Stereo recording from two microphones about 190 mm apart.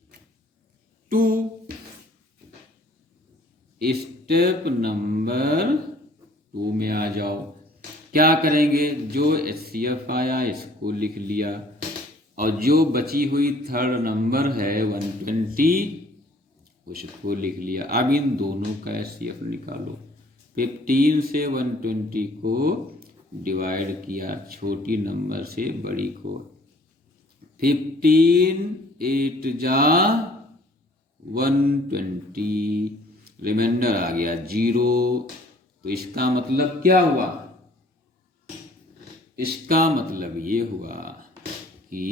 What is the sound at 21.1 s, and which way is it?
Speech, 50° right (ahead or behind).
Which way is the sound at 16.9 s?
55° right (ahead or behind).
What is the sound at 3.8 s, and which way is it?
A man's voice, 55° right (ahead or behind).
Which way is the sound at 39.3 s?
50° right (ahead or behind).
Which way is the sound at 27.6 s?
50° right (ahead or behind).